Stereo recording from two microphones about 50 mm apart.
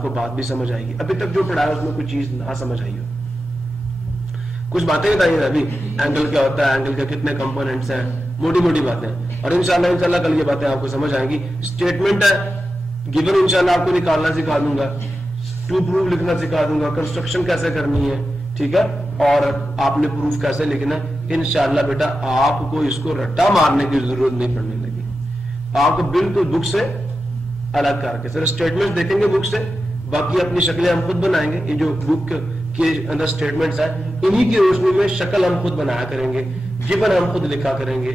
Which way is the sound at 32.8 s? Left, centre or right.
Right.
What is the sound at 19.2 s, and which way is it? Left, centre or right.
A man's voice, centre.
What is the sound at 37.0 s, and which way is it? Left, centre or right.
A man's voice, centre.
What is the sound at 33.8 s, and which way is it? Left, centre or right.
A man's voice, centre.